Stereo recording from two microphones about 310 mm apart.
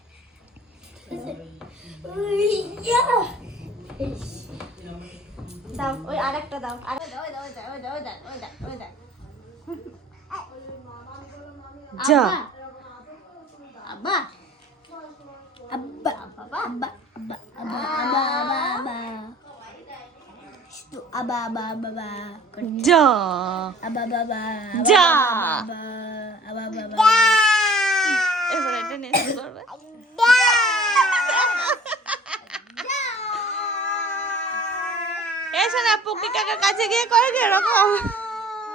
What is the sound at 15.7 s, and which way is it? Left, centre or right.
Hiccup, centre.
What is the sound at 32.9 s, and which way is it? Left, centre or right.
Baby cry, left.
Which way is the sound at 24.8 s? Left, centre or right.
Centre.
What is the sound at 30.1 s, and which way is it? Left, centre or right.
Baby cry, centre.